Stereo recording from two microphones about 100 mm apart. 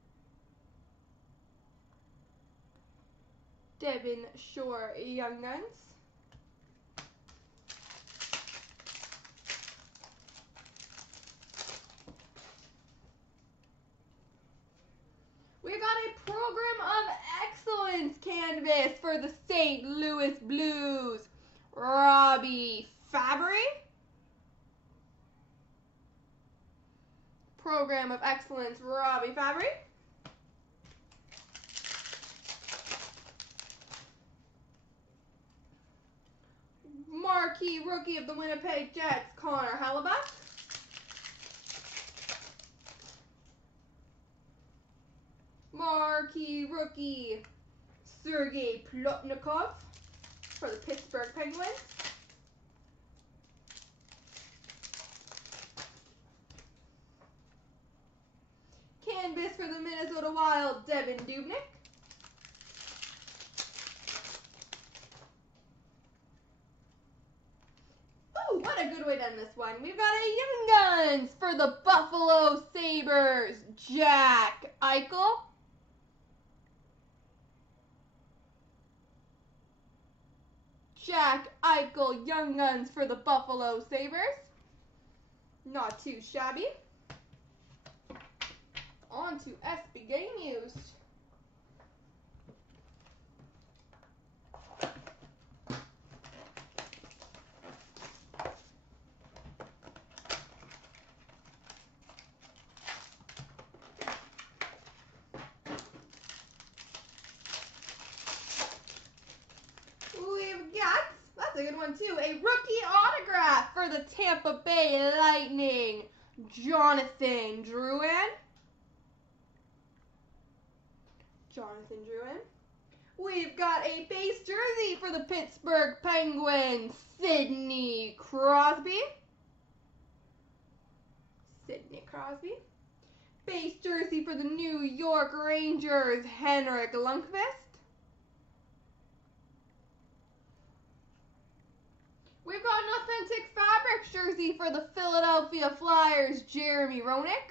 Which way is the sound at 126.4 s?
35° right (ahead or behind).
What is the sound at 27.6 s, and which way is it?
A woman's voice, 35° right (ahead or behind).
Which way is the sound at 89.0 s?
40° right (ahead or behind).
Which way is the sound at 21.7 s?
35° right (ahead or behind).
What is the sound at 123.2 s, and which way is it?
A woman's voice, 25° right (ahead or behind).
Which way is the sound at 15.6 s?
35° right (ahead or behind).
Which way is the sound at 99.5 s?
15° right (ahead or behind).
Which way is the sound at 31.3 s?
15° right (ahead or behind).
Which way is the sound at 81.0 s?
35° right (ahead or behind).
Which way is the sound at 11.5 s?
20° right (ahead or behind).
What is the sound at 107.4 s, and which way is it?
Crushing, 20° right (ahead or behind).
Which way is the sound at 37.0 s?
35° right (ahead or behind).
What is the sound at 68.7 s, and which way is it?
A woman's voice, 30° right (ahead or behind).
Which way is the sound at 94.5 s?
20° right (ahead or behind).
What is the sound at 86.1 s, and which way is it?
A woman's voice, 30° right (ahead or behind).